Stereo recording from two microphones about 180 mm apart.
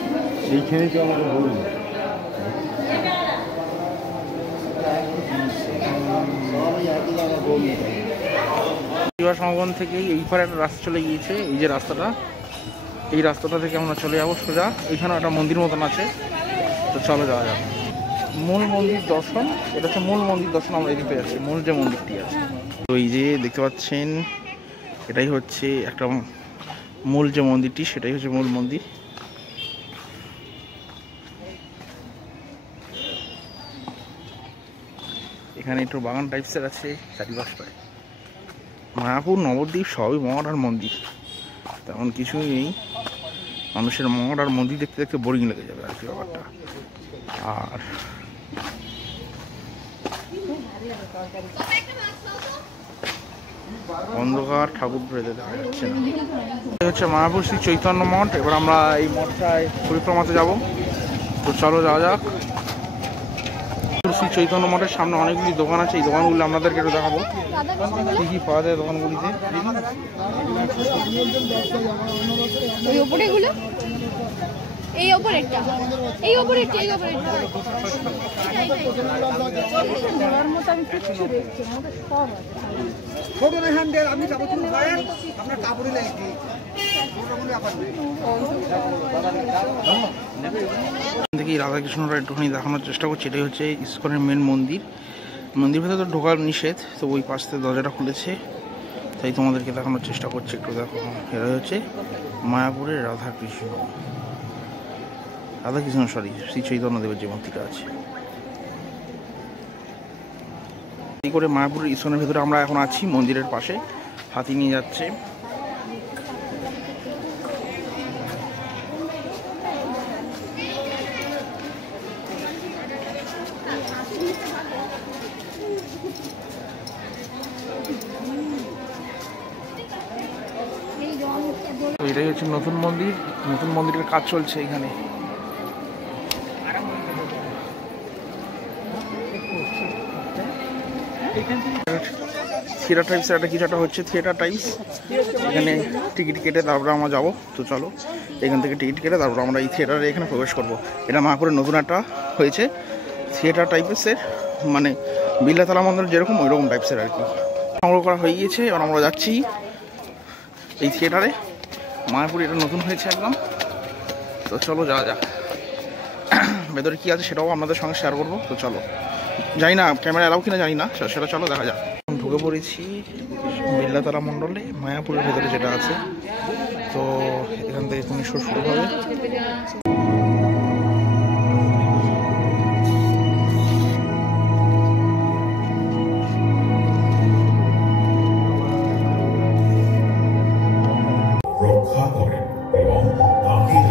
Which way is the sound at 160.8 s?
10° right (ahead or behind).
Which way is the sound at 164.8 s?
5° right (ahead or behind).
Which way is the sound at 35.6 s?
5° right (ahead or behind).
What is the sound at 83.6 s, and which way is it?
Speech, 65° right (ahead or behind).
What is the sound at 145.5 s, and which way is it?
Speech, 5° right (ahead or behind).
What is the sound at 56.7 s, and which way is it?
Speech, 15° right (ahead or behind).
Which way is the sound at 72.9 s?
50° right (ahead or behind).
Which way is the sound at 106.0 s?
Centre (ahead or behind).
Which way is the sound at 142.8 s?
10° right (ahead or behind).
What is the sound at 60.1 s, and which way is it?
Speech, 10° right (ahead or behind).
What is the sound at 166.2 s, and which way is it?
Speech, 5° right (ahead or behind).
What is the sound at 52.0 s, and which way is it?
A child's voice, 55° right (ahead or behind).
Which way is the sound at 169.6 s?
5° right (ahead or behind).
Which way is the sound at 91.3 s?
5° right (ahead or behind).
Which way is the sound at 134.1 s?
5° right (ahead or behind).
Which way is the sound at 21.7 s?
Centre (ahead or behind).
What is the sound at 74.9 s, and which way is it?
Speech, 50° right (ahead or behind).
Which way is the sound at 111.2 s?
10° right (ahead or behind).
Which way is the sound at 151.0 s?
15° right (ahead or behind).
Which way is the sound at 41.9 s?
15° right (ahead or behind).